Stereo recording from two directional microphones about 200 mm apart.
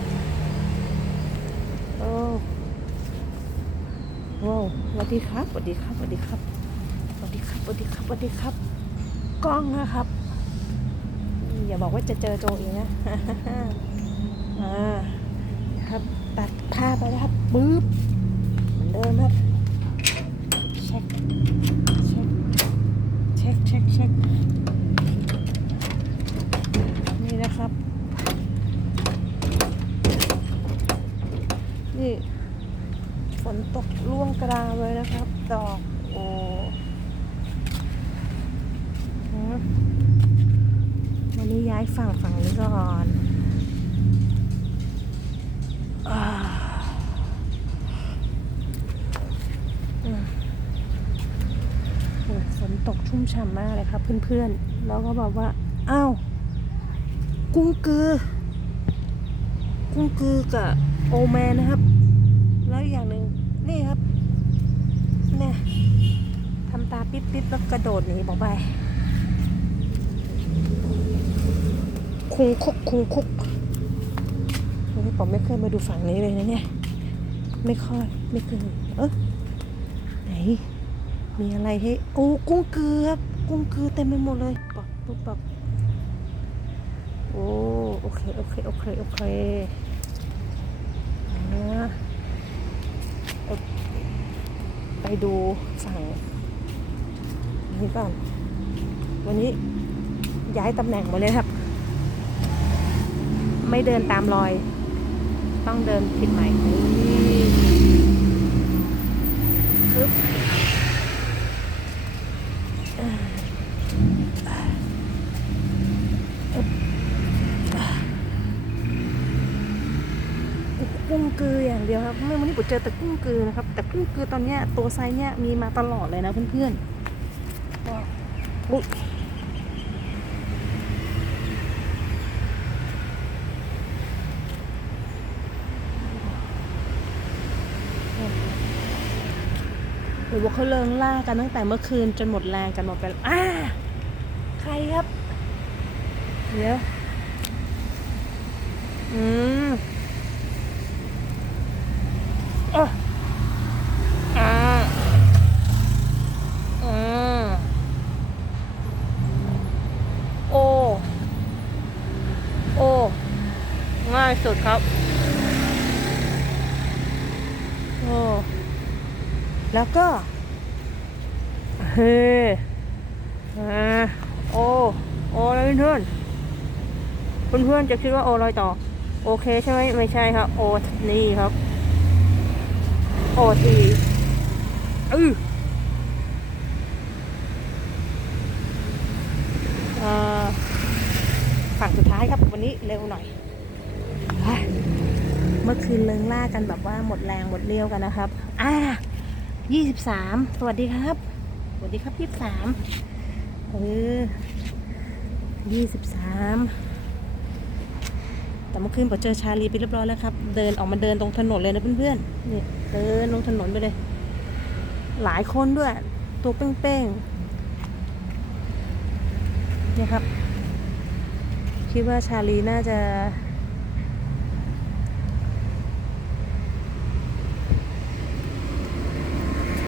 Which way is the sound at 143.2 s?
10° right (ahead or behind).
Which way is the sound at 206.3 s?
15° left (ahead or behind).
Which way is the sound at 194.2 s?
5° left (ahead or behind).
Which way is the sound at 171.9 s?
10° left (ahead or behind).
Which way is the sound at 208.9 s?
30° left (ahead or behind).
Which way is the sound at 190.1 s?
Centre (ahead or behind).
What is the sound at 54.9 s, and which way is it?
Speech, 15° left (ahead or behind).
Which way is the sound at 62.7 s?
Centre (ahead or behind).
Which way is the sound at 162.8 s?
5° left (ahead or behind).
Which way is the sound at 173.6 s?
10° left (ahead or behind).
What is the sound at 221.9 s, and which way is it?
Speech, 10° left (ahead or behind).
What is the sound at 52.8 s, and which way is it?
Speech, 10° right (ahead or behind).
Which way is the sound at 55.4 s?
Centre (ahead or behind).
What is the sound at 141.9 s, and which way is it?
Speech, 25° right (ahead or behind).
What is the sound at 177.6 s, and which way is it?
Speech, 10° left (ahead or behind).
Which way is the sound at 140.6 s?
20° right (ahead or behind).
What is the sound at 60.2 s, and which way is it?
Speech, centre (ahead or behind).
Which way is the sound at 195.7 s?
15° left (ahead or behind).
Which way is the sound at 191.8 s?
5° left (ahead or behind).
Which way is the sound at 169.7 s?
15° left (ahead or behind).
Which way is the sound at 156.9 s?
Centre (ahead or behind).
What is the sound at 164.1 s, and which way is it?
Speech, centre (ahead or behind).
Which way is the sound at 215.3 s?
15° left (ahead or behind).